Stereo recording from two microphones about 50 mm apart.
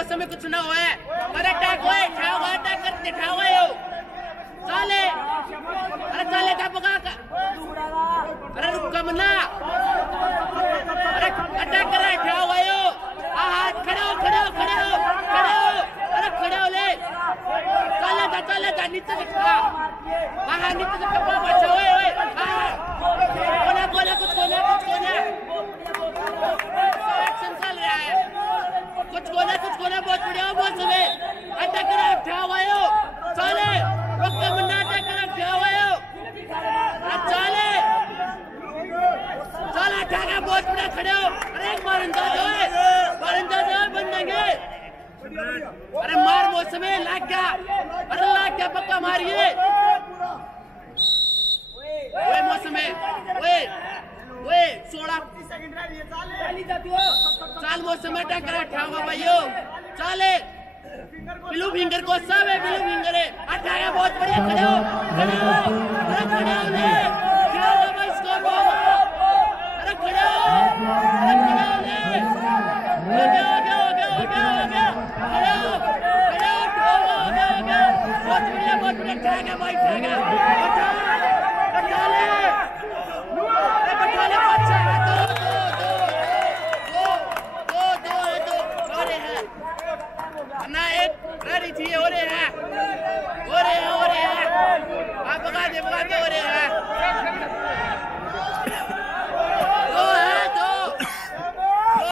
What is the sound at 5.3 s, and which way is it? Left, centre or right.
A man's voice, right.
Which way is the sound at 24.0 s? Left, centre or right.
Centre.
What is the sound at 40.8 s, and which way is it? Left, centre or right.
Run, centre.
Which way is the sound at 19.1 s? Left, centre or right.
Centre.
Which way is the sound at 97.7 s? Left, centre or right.
Centre.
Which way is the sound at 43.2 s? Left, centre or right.
Centre.